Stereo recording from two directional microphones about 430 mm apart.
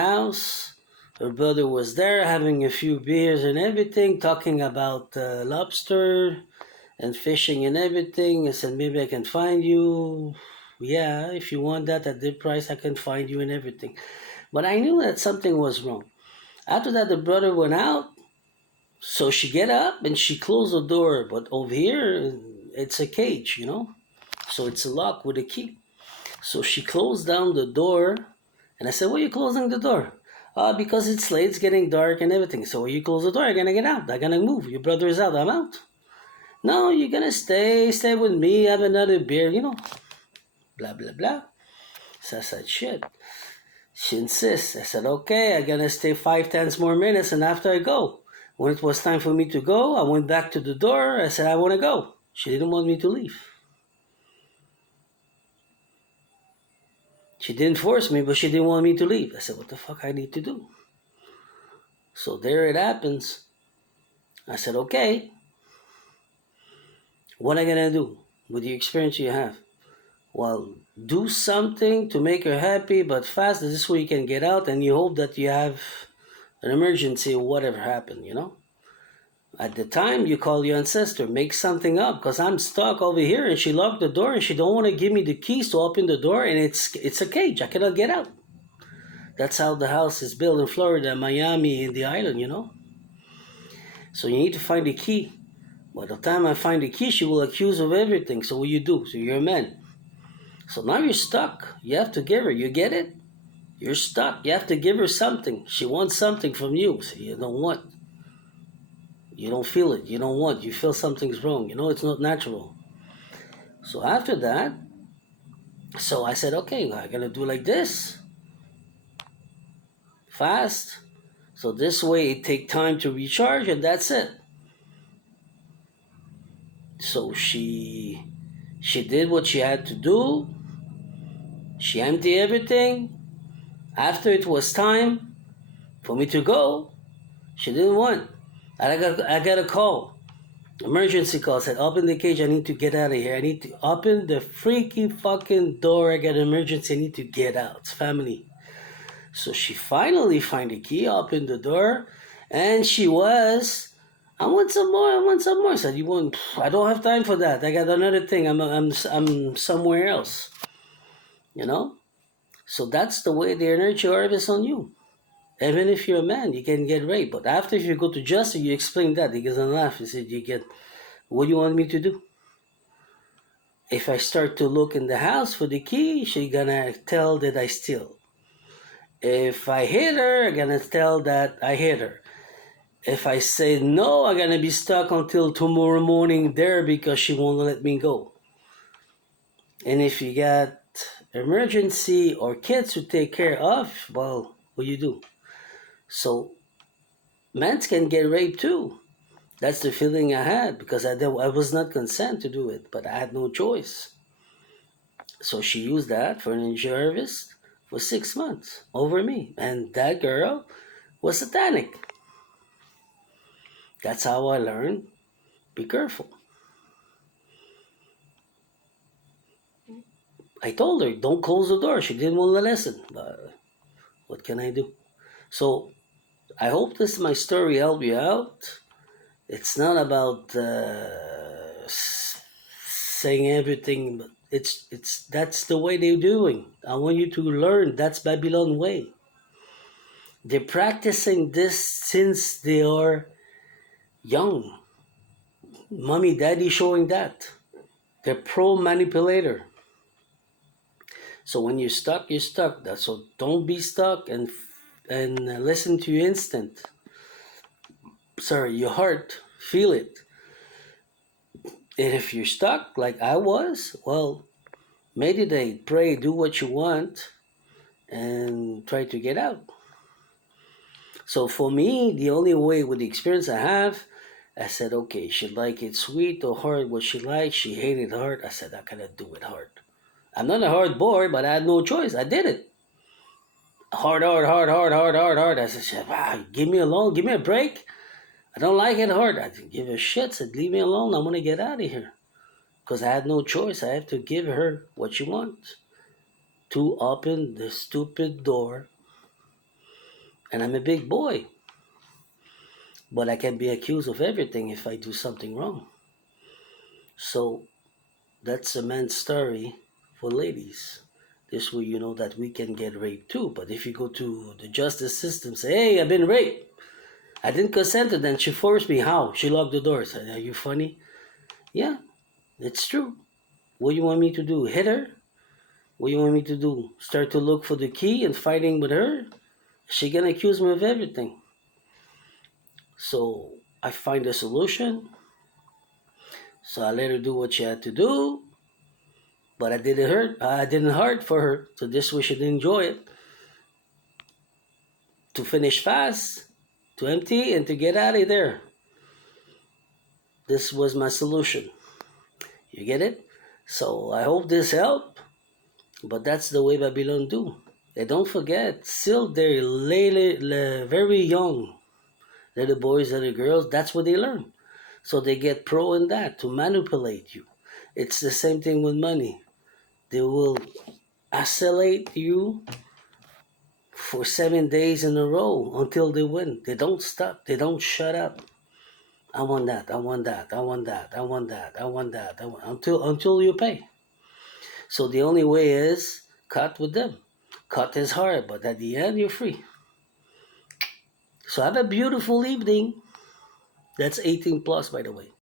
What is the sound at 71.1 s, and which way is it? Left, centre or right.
Speech, centre.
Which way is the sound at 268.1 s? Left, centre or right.
Centre.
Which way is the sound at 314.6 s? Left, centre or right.
Left.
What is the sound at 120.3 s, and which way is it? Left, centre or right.
Speech, centre.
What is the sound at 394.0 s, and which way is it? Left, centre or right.
Speech, left.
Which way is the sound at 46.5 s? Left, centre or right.
Centre.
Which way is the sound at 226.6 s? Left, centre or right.
Centre.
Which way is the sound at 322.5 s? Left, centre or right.
Centre.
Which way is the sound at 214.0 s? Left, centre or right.
Centre.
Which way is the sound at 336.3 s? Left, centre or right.
Centre.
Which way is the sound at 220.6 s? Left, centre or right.
Centre.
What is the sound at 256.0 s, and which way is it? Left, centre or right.
Speech, centre.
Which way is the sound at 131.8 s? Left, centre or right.
Centre.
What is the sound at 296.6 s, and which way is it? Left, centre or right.
Speech, centre.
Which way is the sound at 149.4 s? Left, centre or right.
Centre.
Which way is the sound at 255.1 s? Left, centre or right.
Centre.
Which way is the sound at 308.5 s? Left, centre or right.
Left.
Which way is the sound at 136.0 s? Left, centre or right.
Centre.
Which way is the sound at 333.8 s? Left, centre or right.
Centre.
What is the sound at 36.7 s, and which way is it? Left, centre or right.
Speech, centre.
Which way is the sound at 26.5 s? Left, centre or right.
Centre.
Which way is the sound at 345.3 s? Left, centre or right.
Centre.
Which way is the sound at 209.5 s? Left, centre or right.
Centre.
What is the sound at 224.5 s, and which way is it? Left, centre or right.
Speech, centre.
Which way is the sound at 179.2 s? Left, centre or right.
Centre.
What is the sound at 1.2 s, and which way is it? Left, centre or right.
Speech, centre.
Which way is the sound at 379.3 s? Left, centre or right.
Left.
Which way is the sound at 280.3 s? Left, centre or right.
Centre.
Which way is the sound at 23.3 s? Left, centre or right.
Centre.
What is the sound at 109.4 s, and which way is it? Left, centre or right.
Speech, centre.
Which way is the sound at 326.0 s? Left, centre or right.
Centre.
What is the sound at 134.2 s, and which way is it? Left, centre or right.
Speech, centre.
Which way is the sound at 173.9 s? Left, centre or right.
Centre.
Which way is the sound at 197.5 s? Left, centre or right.
Centre.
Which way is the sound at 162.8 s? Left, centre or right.
Centre.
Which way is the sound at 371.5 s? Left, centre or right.
Centre.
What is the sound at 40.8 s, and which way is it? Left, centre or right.
Speech, centre.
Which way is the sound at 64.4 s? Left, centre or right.
Centre.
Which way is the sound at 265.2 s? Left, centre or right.
Centre.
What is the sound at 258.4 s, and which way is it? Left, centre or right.
Speech, centre.